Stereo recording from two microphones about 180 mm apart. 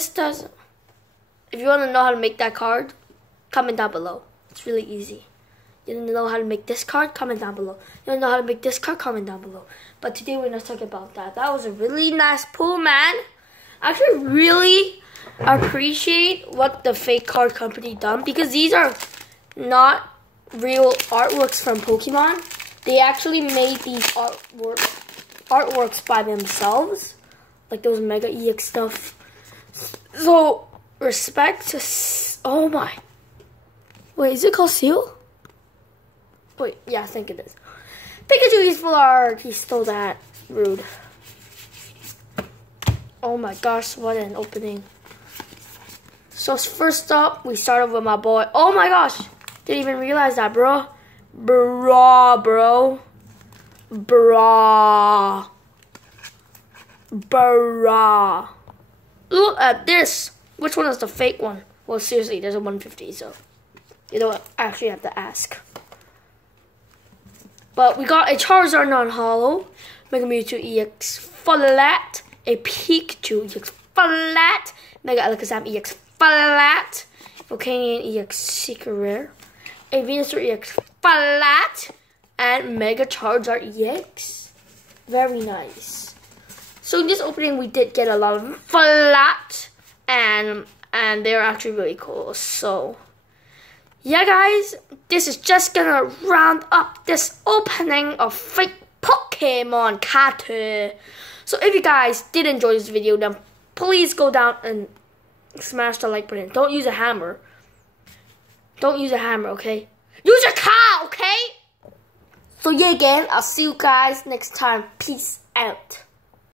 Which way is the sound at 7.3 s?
15° left (ahead or behind).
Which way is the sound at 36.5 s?
20° left (ahead or behind).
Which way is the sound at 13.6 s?
10° left (ahead or behind).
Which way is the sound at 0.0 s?
Centre (ahead or behind).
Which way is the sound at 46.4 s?
15° left (ahead or behind).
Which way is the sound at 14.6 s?
5° left (ahead or behind).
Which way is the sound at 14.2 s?
20° left (ahead or behind).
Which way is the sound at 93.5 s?
Centre (ahead or behind).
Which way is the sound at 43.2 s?
5° left (ahead or behind).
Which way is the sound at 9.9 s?
Centre (ahead or behind).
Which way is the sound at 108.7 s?
5° right (ahead or behind).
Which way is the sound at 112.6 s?
15° left (ahead or behind).